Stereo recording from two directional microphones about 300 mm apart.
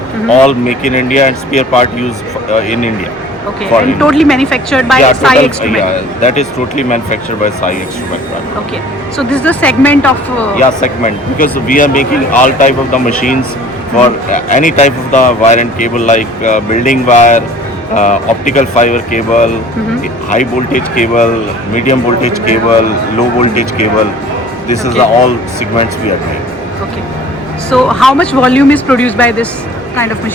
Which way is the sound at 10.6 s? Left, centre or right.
Left.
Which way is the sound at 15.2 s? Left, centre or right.
Left.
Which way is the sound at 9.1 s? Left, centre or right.
Centre.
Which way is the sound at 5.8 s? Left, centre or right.
Left.